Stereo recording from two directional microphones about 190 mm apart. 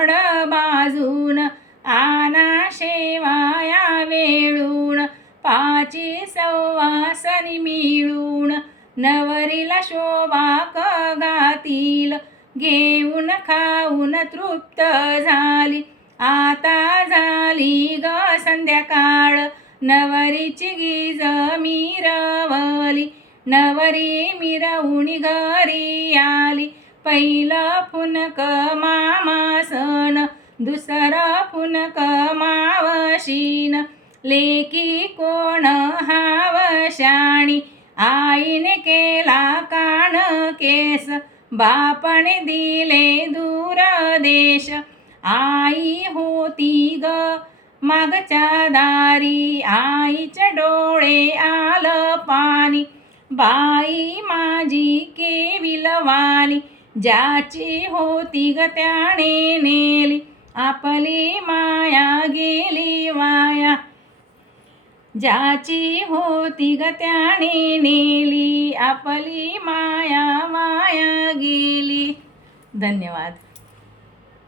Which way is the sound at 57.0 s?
15° right (ahead or behind).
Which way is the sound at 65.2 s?
15° right (ahead or behind).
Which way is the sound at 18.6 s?
15° right (ahead or behind).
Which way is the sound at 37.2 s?
15° right (ahead or behind).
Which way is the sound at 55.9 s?
15° right (ahead or behind).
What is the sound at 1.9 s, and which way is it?
Female singing, 15° right (ahead or behind).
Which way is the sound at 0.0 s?
15° right (ahead or behind).